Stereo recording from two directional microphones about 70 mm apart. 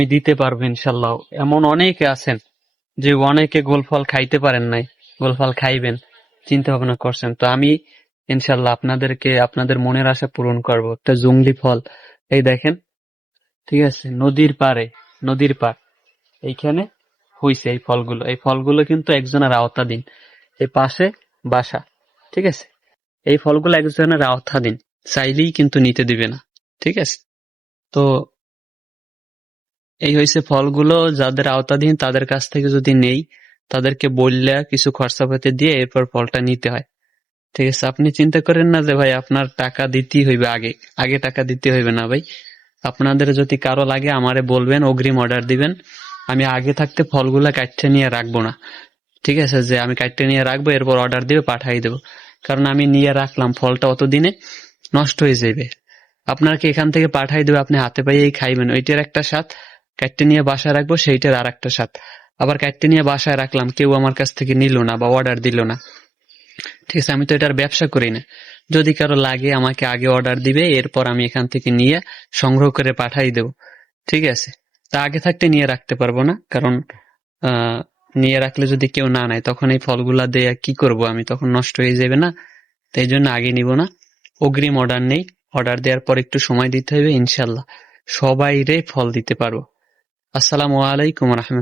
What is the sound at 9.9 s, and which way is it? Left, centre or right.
Speech, left.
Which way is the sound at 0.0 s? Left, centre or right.
Centre.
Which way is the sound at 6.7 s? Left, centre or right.
Centre.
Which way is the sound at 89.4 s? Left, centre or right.
Centre.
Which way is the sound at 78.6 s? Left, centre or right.
Centre.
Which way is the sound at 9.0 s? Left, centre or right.
Left.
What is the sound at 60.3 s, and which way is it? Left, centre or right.
Speech, centre.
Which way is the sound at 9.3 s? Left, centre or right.
Left.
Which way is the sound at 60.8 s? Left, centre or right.
Left.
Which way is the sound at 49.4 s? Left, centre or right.
Left.